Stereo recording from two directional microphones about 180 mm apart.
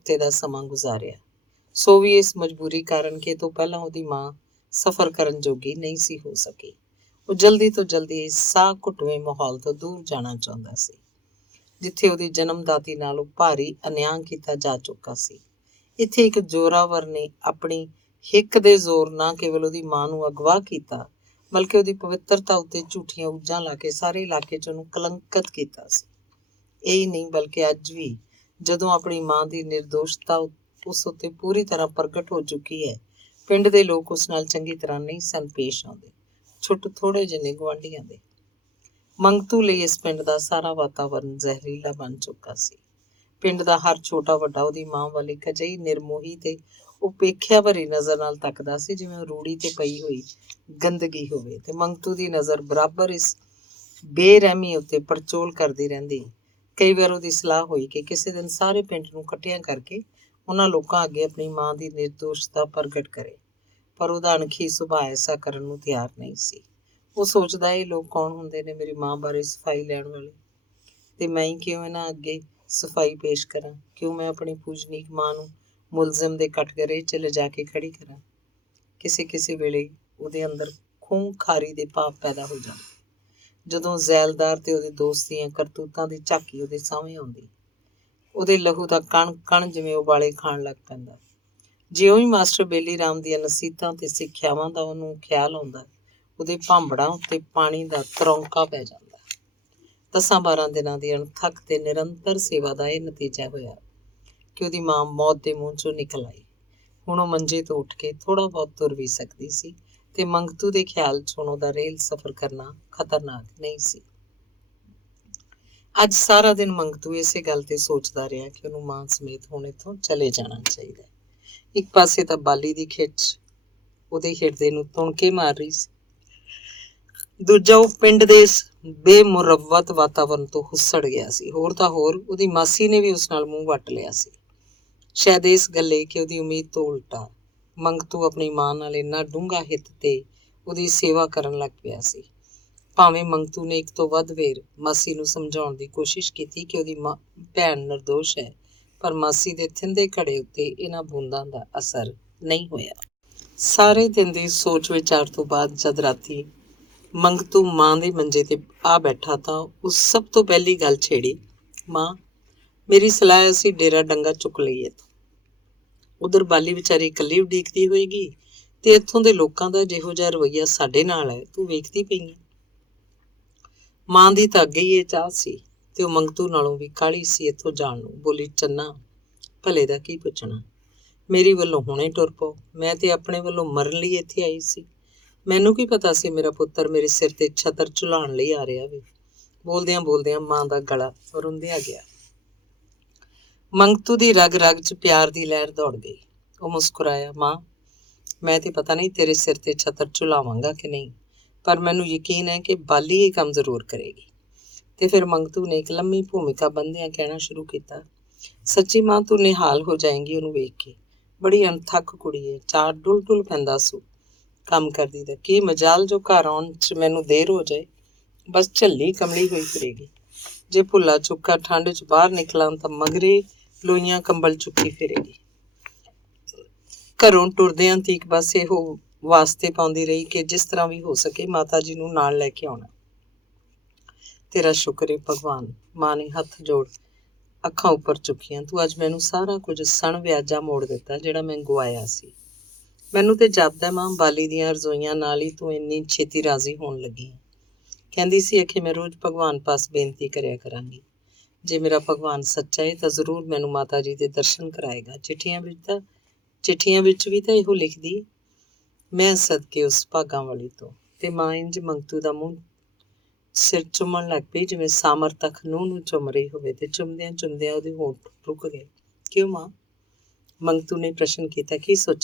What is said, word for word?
ਹਫ਼ਤੇ ਦਾ ਸਮਾਂ ਗੁਜ਼ਾਰਿਆ। ਸੋ ਵੀ ਇਸ ਮਜਬੂਰੀ ਕਾਰਨ ਕਿ ਇਹ ਤੋਂ ਪਹਿਲਾਂ ਉਹਦੀ ਮਾਂ ਸਫ਼ਰ ਕਰਨ ਜੋਗੀ ਨਹੀਂ ਸੀ ਹੋ ਸਕੀ। ਉਹ ਜਲਦੀ ਤੋਂ ਜਲਦੀ ਇਸ ਸਾਹ ਘੁੱਟਵੇਂ ਮਾਹੌਲ ਤੋਂ ਦੂਰ ਜਾਣਾ ਚਾਹੁੰਦਾ ਸੀ ਜਿੱਥੇ ਉਹਦੀ ਜਨਮਦਾਤੀ ਨਾਲ ਉਹ ਭਾਰੀ ਅਨਿਆਂ ਕੀਤਾ ਜਾ ਚੁੱਕਾ ਸੀ। ਇੱਥੇ ਇੱਕ ਜ਼ੋਰਾਵਰ ਨੇ ਆਪਣੀ ਹਿੱਕ ਦੇ ਜ਼ੋਰ ਨਾ ਕੇਵਲ ਉਹਦੀ ਮਾਂ ਨੂੰ ਅਗਵਾ ਕੀਤਾ ਬਲਕਿ ਉਹਦੀ ਪਵਿੱਤਰਤਾ ਉੱਤੇ ਝੂਠੀਆਂ ਉੱਜਾਂ ਲਾ ਕੇ ਸਾਰੇ ਇਲਾਕੇ 'ਚ ਉਹਨੂੰ ਕਲੰਕਿਤ ਕੀਤਾ ਸੀ। ਇਹ ਹੀ ਨਹੀਂ ਬਲਕਿ ਅੱਜ ਵੀ ਜਦੋਂ ਆਪਣੀ ਮਾਂ ਦੀ ਨਿਰਦੋਸ਼ਤਾ ਉਸ ਉੱਤੇ ਪੂਰੀ ਤਰ੍ਹਾਂ ਪ੍ਰਗਟ ਹੋ ਚੁੱਕੀ ਹੈ, ਪਿੰਡ ਦੇ ਲੋਕ ਉਸ ਨਾਲ ਚੰਗੀ ਤਰ੍ਹਾਂ ਨਹੀਂ ਸਨ ਪੇਸ਼ ਆਉਂਦੇ, ਛੁੱਟ ਥੋੜੇ ਜਿਹੇ ਗੁਆਂਢੀਆਂ ਦੇ। ਮੰਗਤੂ ਲਈ ਇਸ ਪਿੰਡ ਦਾ ਸਾਰਾ ਵਾਤਾਵਰਨ ਜ਼ਹਿਰੀਲਾ ਬਣ ਚੁੱਕਾ ਸੀ। ਪਿੰਡ ਦਾ ਹਰ ਛੋਟਾ ਵੱਡਾ ਉਹਦੀ ਮਾਂ ਵੱਲ ਇੱਕ ਅਜਿਹੀ ਨਿਰਮੋਹੀ ਤੇ ਉਪੇਖਿਆ ਭਰੀ ਨਜ਼ਰ ਨਾਲ ਤੱਕਦਾ ਸੀ ਜਿਵੇਂ ਉਹ ਰੂੜੀ ਤੇ ਪਈ ਹੋਈ ਗੰਦਗੀ ਹੋਵੇ, ਤੇ ਮੰਗਤੂ ਦੀ ਨਜ਼ਰ ਬਰਾਬਰ ਇਸ ਬੇਰਹਿਮੀ ਉੱਤੇ ਪੜਚੋਲ ਕਰਦੀ ਰਹਿੰਦੀ। ਕਈ ਵਾਰ ਉਹਦੀ ਸਲਾਹ ਹੋਈ ਕਿ ਕਿਸੇ ਦਿਨ ਸਾਰੇ ਪਿੰਡ ਨੂੰ ਇਕੱਠਿਆਂ ਕਰਕੇ ਉਹਨਾਂ ਲੋਕਾਂ ਅੱਗੇ ਆਪਣੀ ਮਾਂ ਦੀ ਨਿਰਦੋਸ਼ਤਾ ਪ੍ਰਗਟ ਕਰੇ, ਪਰ ਉਹਦਾ ਅਣਖੀ ਸੁਭਾਅ ਐਸਾ ਕਰਨ ਨੂੰ ਤਿਆਰ ਨਹੀਂ ਸੀ। ਉਹ ਸੋਚਦਾ ਇਹ ਲੋਕ ਕੌਣ ਹੁੰਦੇ ਨੇ ਮੇਰੀ ਮਾਂ ਬਾਰੇ ਸਫਾਈ ਲੈਣ ਵਾਲੇ, ਤੇ ਮੈਂ ਹੀ ਕਿਉਂ ਇਹਨਾਂ ਅੱਗੇ ਸਫਾਈ ਪੇਸ਼ ਕਰਾਂ? ਕਿਉਂ ਮੈਂ ਆਪਣੀ ਪੂਜਨੀਕ ਮਾਂ ਨੂੰ ਮੁਲਜ਼ਮ ਦੇ ਕਟਘਰੇ 'ਚ ਲਿਜਾ ਕੇ ਖੜੀ ਕਰਾਂ? ਕਿਸੇ ਕਿਸੇ ਵੇਲੇ ਉਹਦੇ ਅੰਦਰ ਖੂੰਖਾਰੀ ਦੇ ਭਾਵ ਪੈਦਾ ਹੋ ਜਾਂਦੇ ਜਦੋਂ ਜ਼ੈਲਦਾਰ ਤੇ ਉਹਦੇ ਦੋਸਤ ਦੀਆਂ ਕਰਤੂਤਾਂ ਦੀ ਝਾਕੀ ਉਹਦੇ ਸਾਹਮਣੇ ਆਉਂਦੀ। ਉਹਦੇ ਲਹੂ ਦਾ ਕਣ ਕਣ ਜਿਵੇਂ ਉਬਾਲੇ ਖਾਣ ਲੱਗ ਪੈਂਦਾ। ਜਿਉਂ ਹੀ ਮਾਸਟਰ ਬੇਲੀ ਰਾਮ ਦੀਆਂ ਨਸੀਹਤਾਂ ਤੇ ਸਿੱਖਿਆਵਾਂ ਦਾ ਉਹਨੂੰ ਖਿਆਲ ਆਉਂਦਾ, ਉਹਦੇ ਭਾਂਬੜਾਂ ਉੱਤੇ ਪਾਣੀ ਦਾ ਤਰੌਂਕਾ ਪੈ ਜਾਂਦਾ। ਦਸਾਂ ਬਾਰਾਂ ਦਿਨਾਂ ਦੀ ਅਣਥੱਕ ਤੇ ਨਿਰੰਤਰ ਸੇਵਾ ਦਾ ਇਹ ਨਤੀਜਾ ਹੋਇਆ ਕਿ ਉਹਦੀ ਮਾਂ ਮੌਤ ਦੇ ਮੂੰਹ ਚੋਂ ਨਿਕਲ ਆਈ। ਹੁਣ ਉਹ ਮੰਜੇ ਤੋਂ ਉੱਠ ਕੇ ਥੋੜ੍ਹਾ ਬਹੁਤ ਤੁਰ ਵੀ ਸਕਦੀ ਸੀ ਤੇ ਮੰਗਤੂ ਦੇ ਖਿਆਲ 'ਚ ਹੁਣ ਉਹਦਾ ਰੇਲ ਸਫ਼ਰ ਕਰਨਾ ਖਤਰਨਾਕ ਨਹੀਂ ਸੀ। ਅੱਜ ਸਾਰਾ ਦਿਨ ਮੰਗਤੂ ਇਸੇ ਗੱਲ ਤੇ ਸੋਚਦਾ ਰਿਹਾ ਕਿ ਉਹਨੂੰ ਮਾਂ ਸਮੇਤ ਹੁਣ ਇੱਥੋਂ ਚਲੇ ਜਾਣਾ ਚਾਹੀਦਾ। ਇੱਕ ਪਾਸੇ ਤਾਂ ਬਾਲੀ ਦੀ ਖਿੱਚ ਉਹਦੇ ਹਿਰਦੇ ਨੂੰ ਤੁਣਕੇ ਮਾਰ ਰਹੀ ਸੀ, ਦੂਜਾ ਉਹ ਪਿੰਡ ਦੇ ਇਸ ਬੇਮੁਰੱਵਤ ਵਾਤਾਵਰਨ ਤੋਂ ਹੁੱਸੜ ਗਿਆ ਸੀ। ਹੋਰ ਤਾਂ ਹੋਰ ਉਹਦੀ ਮਾਸੀ ਨੇ ਵੀ ਉਸ ਨਾਲ ਮੂੰਹ ਵੱਟ ਲਿਆ ਸੀ, ਸ਼ਾਇਦ ਇਸ ਗੱਲੇ ਕਿ ਉਹਦੀ ਉਮੀਦ ਤੋਂ ਉਲਟਾ ਮੰਗਤੂ ਆਪਣੀ ਮਾਂ ਨਾਲ ਇੰਨਾ ਡੂੰਘਾ ਹਿੱਤ ਤੇ ਉਹਦੀ ਸੇਵਾ ਕਰਨ ਲੱਗ ਪਿਆ ਸੀ। ਭਾਵੇਂ ਮੰਗਤੂ ਨੇ ਇੱਕ ਤੋਂ ਵੱਧ ਵੇਰ ਮਾਸੀ ਨੂੰ ਸਮਝਾਉਣ ਦੀ ਕੋਸ਼ਿਸ਼ ਕੀਤੀ ਕਿ ਉਹਦੀ ਮਾਂ ਭੈਣ ਨਿਰਦੋਸ਼ ਹੈ, ਪਰ ਮਾਸੀ ਦੇ ਥਿੰਦੇ ਘੜੇ ਉੱਤੇ ਇਹਨਾਂ ਬੂੰਦਾਂ ਦਾ ਅਸਰ ਨਹੀਂ ਹੋਇਆ। ਸਾਰੇ ਦਿਨ ਦੀ ਸੋਚ ਵਿਚਾਰ ਤੋਂ ਬਾਅਦ ਜਦ ਰਾਤੀ ਮੰਗਤੂ ਮਾਂ ਦੇ ਮੰਜੇ ਤੇ ਆ ਬੈਠਾ ਤਾਂ ਉਸ ਸਭ ਤੋਂ ਪਹਿਲੀ ਗੱਲ ਛੇੜੀ, ਮਾਂ ਮੇਰੀ ਸਲਾਹ ਅਸੀਂ ਡੇਰਾ ਡੰਗਾ ਚੁੱਕ ਲਈਏ। ਉਧਰ ਬਾਲੀ ਵਿਚਾਰੀ ਇਕੱਲੀ ਉਡੀਕਦੀ ਹੋਏਗੀ ਤੇ ਇੱਥੋਂ ਦੇ ਲੋਕਾਂ ਦਾ ਜਿਹੋ ਜਿਹਾ ਰਵੱਈਆ ਸਾਡੇ ਨਾਲ ਹੈ ਤੂੰ ਵੇਖਦੀ ਪਈ ਹੈ। ਮਾਂ ਦੀ ਤਾਂ ਅੱਗੇ ਹੀ ਇਹ ਚਾਹ ਸੀ ਤੇ ਉਹ ਮੰਗਤੂ ਨਾਲੋਂ ਵੀ ਕਾਹਲੀ ਸੀ ਇੱਥੋਂ ਜਾਣ ਨੂੰ। ਬੋਲੀ, ਚੰਨਾ ਭਲੇ ਦਾ ਕੀ ਪੁੱਛਣਾ, ਮੇਰੀ ਵੱਲੋਂ ਹੁਣੇ ਟੁਰ ਪਓ। ਮੈਂ ਤੇ ਆਪਣੇ ਵੱਲੋਂ ਮਰਨ ਲਈ ਇੱਥੇ ਆਈ ਸੀ, ਮੈਨੂੰ ਕੀ ਪਤਾ ਸੀ ਮੇਰਾ ਪੁੱਤਰ ਮੇਰੇ ਸਿਰ ਤੇ ਛਤਰ ਝੁਲਾਉਣ ਲਈ ਆ ਰਿਹਾ ਵੇ। ਬੋਲਦਿਆਂ ਬੋਲਦਿਆਂ ਮਾਂ ਦਾ ਗਲਾ ਰੁੰਧਿਆ ਗਿਆ। ਮੰਗਤੂ ਦੀ ਰਗ ਰਗ 'ਚ ਪਿਆਰ ਦੀ ਲਹਿਰ ਦੌੜ ਗਈ। ਉਹ ਮੁਸਕਰਾਇਆ, ਮਾਂ ਮੈਂ ਤੇ ਪਤਾ ਨਹੀਂ ਤੇਰੇ ਸਿਰ ਤੇ ਛਤਰ ਝੁਲਾਵਾਂਗਾ ਕਿ ਨਹੀਂ, ਪਰ ਮੈਨੂੰ ਯਕੀਨ ਹੈ ਕਿ ਬਾਲੀ ਇਹ ਕੰਮ ਜ਼ਰੂਰ ਕਰੇਗੀ। ਤੇ ਫਿਰ ਮੰਗਤੂ ਨੇ ਇੱਕ ਲੰਮੀ ਭੂਮਿਕਾ ਬੰਦਿਆਂ ਕਹਿਣਾ ਸ਼ੁਰੂ ਕੀਤਾ, ਸੱਚੀ ਮਾਂ ਤੂੰ ਨਿਹਾਲ ਹੋ ਜਾਏਂਗੀ ਉਹਨੂੰ ਵੇਖ ਕੇ। ਬੜੀ ਅਣਥੱਕ ਕੁੜੀ ਹੈ, ਚਾਰ ਡੁਲ ਡੁਲ ਪੈਂਦਾ ਸੂ ਕੰਮ ਕਰਦੀ ਦਾ। ਕੀ ਮਜਾਲ ਜੋ ਘਰ ਆਉਣ 'ਚ ਮੈਨੂੰ ਦੇਰ ਹੋ ਜਾਏ, ਬਸ ਝੱਲੀ ਕਮਲੀ ਹੋਈ ਫਿਰੇਗੀ। ਜੇ ਭੁੱਲਾ ਚੁੱਕਾ ਠੰਡ 'ਚ ਬਾਹਰ ਨਿਕਲਾਂ ਤਾਂ ਮਗਰੇ ਲੋਈਆਂ ਕੰਬਲ ਚੁੱਕੀ ਫਿਰੇਗੀ। ਘਰੋਂ ਟੁਰਦਿਆਂ ਤੀਕ ਬਸ ਇਹੋ ਵਾਸਤੇ ਪਾਉਂਦੀ ਰਹੀ ਕਿ ਜਿਸ ਤਰ੍ਹਾਂ ਵੀ ਹੋ ਸਕੇ ਮਾਤਾ ਜੀ ਨੂੰ ਨਾਲ ਲੈ ਕੇ ਆਉਣਾ। ਤੇਰਾ ਸ਼ੁਕਰ ਹੈ ਭਗਵਾਨ, ਮਾਂ ਨੇ ਹੱਥ ਜੋੜ ਅੱਖਾਂ ਉੱਪਰ ਚੁੱਕੀਆਂ, ਤੂੰ ਅੱਜ ਮੈਨੂੰ ਸਾਰਾ ਕੁਝ ਸਣ ਵਿਆਜਾ ਮੋੜ ਦਿੱਤਾ ਜਿਹੜਾ ਮੈਂ ਗਵਾਇਆ ਸੀ। ਮੈਨੂੰ ਤੇ ਜਾਪਦਾ ਮਾਂ ਬਾਲੀ ਦੀਆਂ ਰਜ਼ੋਈਆਂ ਨਾਲ ਹੀ ਤੂੰ ਇੰਨੀ ਛੇਤੀ ਰਾਜ਼ੀ ਹੋਣ ਲੱਗੀ। ਕਹਿੰਦੀ ਸੀ ਕਿ ਮੈਂ ਰੋਜ਼ ਭਗਵਾਨ ਪਾਸ ਬੇਨਤੀ ਕਰਿਆ ਕਰਾਂਗੀ। ਜੇ ਮੇਰਾ ਭਗਵਾਨ ਸੱਚਾ ਹੈ ਤਾਂ ਜ਼ਰੂਰ ਮੈਨੂੰ ਮਾਤਾ ਜੀ ਦੇ ਦਰਸ਼ਨ ਕਰਾਏਗਾ। ਚਿੱਠੀਆਂ ਵਿੱਚ ਤਾਂ ਚਿੱਠੀਆਂ ਵਿੱਚ ਵੀ ਤਾਂ ਇਹੋ ਲਿਖਦੀ, ਮੈਂ ਸਦਕੇ ਉਸ ਭਾਗਾਂ ਵਾਲੀ ਤੋਂ। ਤੇ ਮਾਂ ਇੰਝ ਮੰਗਤੂ ਦਾ ਮੂੰਹ ਸਿਰ ਚੁੰਮਣ ਲੱਗ ਪਈ ਜਿਵੇਂ ਸਾਮਰਥਕ ਨੂੰਹ ਨੂੰ ਚੁੰਮ ਰਹੀ ਹੋਵੇ, ਤੇ ਚੁੰਮਦਿਆਂ ਚੁੰਮਦਿਆਂ ਉਹਦੇ ਹੋਂਠ ਰੁਕ ਗਏ। ਕਿਉਂ ਮਾਂ? ਮੰਗਤੂ ਨੇ ਪ੍ਰਸ਼ਨ ਕੀਤਾ। ਕੀ ਸੋਚ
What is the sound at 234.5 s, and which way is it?
Speech, 30° right (ahead or behind).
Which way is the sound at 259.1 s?
30° right (ahead or behind).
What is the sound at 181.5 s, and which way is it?
Speech, 30° right (ahead or behind).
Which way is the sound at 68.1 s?
35° right (ahead or behind).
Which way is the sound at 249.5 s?
25° right (ahead or behind).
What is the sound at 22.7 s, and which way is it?
Speech, 35° right (ahead or behind).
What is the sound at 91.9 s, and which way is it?
Speech, 35° right (ahead or behind).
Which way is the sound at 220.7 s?
30° right (ahead or behind).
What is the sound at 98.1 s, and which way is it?
Speech, 25° right (ahead or behind).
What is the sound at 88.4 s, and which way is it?
Speech, 40° right (ahead or behind).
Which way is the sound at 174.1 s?
30° right (ahead or behind).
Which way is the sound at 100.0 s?
35° right (ahead or behind).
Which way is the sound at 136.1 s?
25° right (ahead or behind).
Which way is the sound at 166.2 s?
30° right (ahead or behind).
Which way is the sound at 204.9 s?
30° right (ahead or behind).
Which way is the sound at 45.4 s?
40° right (ahead or behind).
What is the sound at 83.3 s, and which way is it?
Speech, 40° right (ahead or behind).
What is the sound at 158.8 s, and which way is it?
Speech, 25° right (ahead or behind).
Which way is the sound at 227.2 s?
25° right (ahead or behind).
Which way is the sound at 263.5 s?
30° right (ahead or behind).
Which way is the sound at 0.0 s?
35° right (ahead or behind).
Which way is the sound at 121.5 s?
25° right (ahead or behind).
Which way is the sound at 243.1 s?
20° right (ahead or behind).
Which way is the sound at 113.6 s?
35° right (ahead or behind).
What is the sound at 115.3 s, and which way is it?
A woman's voice, 35° right (ahead or behind).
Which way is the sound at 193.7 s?
30° right (ahead or behind).